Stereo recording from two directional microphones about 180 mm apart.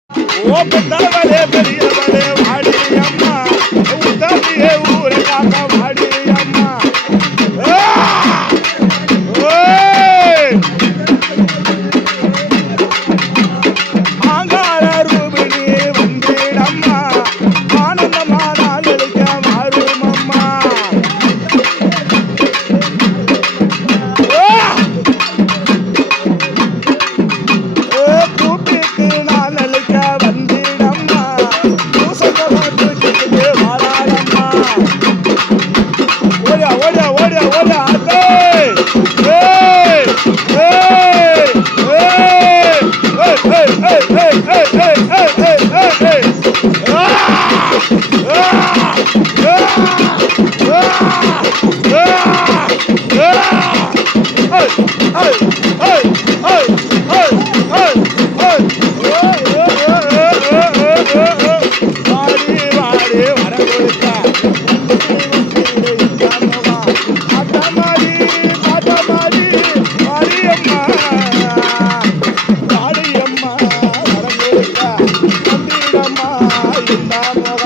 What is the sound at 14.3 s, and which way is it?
Music, 10° left (ahead or behind).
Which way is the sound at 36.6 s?
10° left (ahead or behind).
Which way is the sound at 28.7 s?
20° left (ahead or behind).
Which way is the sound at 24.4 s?
10° left (ahead or behind).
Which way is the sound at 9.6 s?
5° left (ahead or behind).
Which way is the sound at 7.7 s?
5° left (ahead or behind).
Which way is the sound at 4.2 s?
5° left (ahead or behind).